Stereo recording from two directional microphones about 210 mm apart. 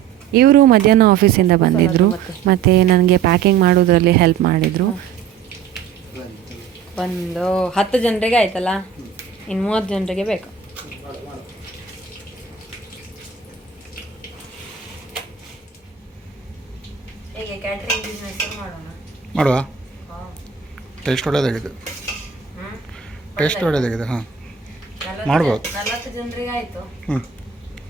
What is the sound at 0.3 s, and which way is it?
Speech, 45° right (ahead or behind).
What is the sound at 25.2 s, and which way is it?
Speech, 5° left (ahead or behind).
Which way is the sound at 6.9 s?
Centre (ahead or behind).